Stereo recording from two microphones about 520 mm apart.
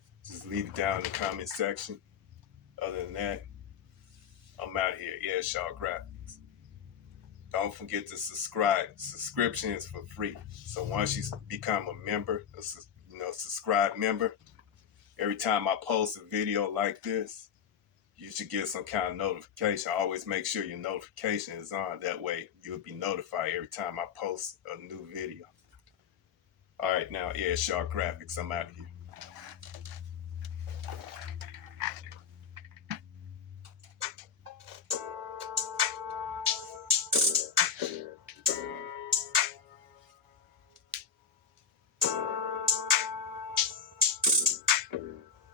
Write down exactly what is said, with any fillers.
just leave it down in the comment section. Other than that, I'm out here. Yeah, Shaw Graphics. Don't forget to subscribe. Subscription is for free. So once you become a member, a, you know, subscribe member, every time I post a video like this, you should get some kind of notification. Always make sure your notification is on. That way you'll be notified every time I post a new video. All right, now, yeah, Shaw Graphics. I'm out of here.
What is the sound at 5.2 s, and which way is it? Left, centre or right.
Speech, right.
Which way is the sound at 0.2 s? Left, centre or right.
Right.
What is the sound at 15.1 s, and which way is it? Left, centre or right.
Speech, right.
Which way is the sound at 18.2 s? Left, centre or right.
Right.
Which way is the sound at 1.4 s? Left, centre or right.
Right.